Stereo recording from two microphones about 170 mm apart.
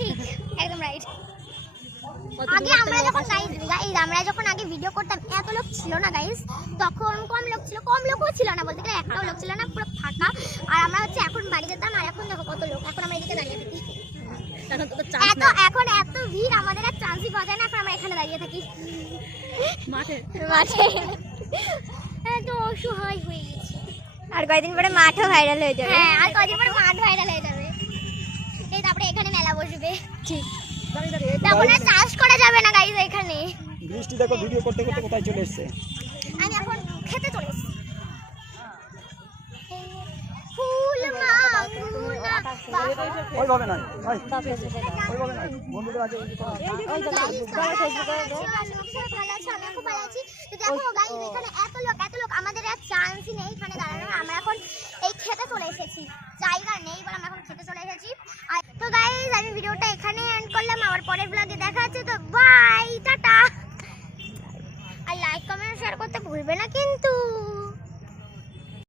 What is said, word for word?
একদম রাইট। আগে আমরা যখন গাইস আমরা যখন আগে ভিডিও করতাম এত লোক ছিল না গাইস, তখন কম লোক ছিল, কম লোকও ছিল না বলতে গেলে, একটাও লোক ছিল না, পুরো ফাঁকা। আর আমরা হচ্ছে এখন বাড়ি যেতাম, আর এখন দেখো কত লোক, এখন আমরা এদিকে দাঁড়িয়ে থাকি। এত এখন এত ভিড় আমাদের আর চান্সই পাওয়া যায় না, এখন আমরা এখানে দাঁড়িয়ে থাকি মাঠে মাঠে এত অসহায় হয়ে গেছে। আর কয়েকদিন পরে মাঠও ভাইরাল হয়ে যাবে। হ্যাঁ, আর কয়েকদিন পরে মাঠ ভাইরাল হয়ে যাবে। এই তারপরে এখানে মেলা বসবে, ঠিক তখন আর চাষ করা যাবে না গাইস। এখানে বৃষ্টি দেখো ভিডিও করতে করতে কোথায় চলে এসেছে। আমি এখন খেতে চলে এসেছি। ফুল মাগুনা ওই ভাবে না, ওই ওই ভাবে না, বন্ধুদের আছে ওই তো বড় ফেসবুকে দাও। ভালো আছে, আমি খুব ভালো আছি। তো দেখো গাইস এখানে এত লোক এত লোক, আমাদের আর চান্সই নেই এখানে দাঁড়ানোর। আমরা এখন এই খেতে চলে এসেছি, জায়গা নেই বলে আমরা এখন খেতে চলে এসেছি। তো গাইস আমি ভিডিওটা এখানে এন্ড করলাম, আবার পরের ব্লগে দেখা হচ্ছে। তো by, tata. R like comment share করতে ভুলবে না কিন্তু।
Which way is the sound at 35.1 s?
35° right (ahead or behind).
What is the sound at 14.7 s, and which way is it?
Speech, 70° right (ahead or behind).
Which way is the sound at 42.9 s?
20° right (ahead or behind).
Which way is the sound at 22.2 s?
Centre (ahead or behind).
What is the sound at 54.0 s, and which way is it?
Speech, 10° right (ahead or behind).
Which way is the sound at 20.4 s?
25° right (ahead or behind).